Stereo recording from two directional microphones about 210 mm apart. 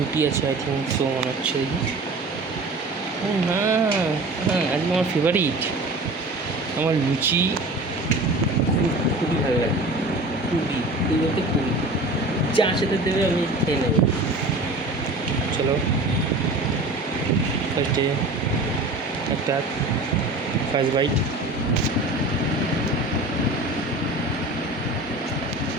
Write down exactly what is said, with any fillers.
ছুটি আছে I think so মনে হচ্ছে। হ্যাঁ হ্যাঁ আজ আমার ফেভারিট, আমার লুচি খুব খুবই ভালো লাগে, খুবই খুবই বলতে খুবই, যা সাথে দেবে আমি খেয়ে নেব। চলো ফার্স্টে একটা ফার্স্ট বাইট।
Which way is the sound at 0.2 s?
10° right (ahead or behind).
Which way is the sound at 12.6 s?
25° left (ahead or behind).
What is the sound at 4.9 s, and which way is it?
Speech, 10° right (ahead or behind).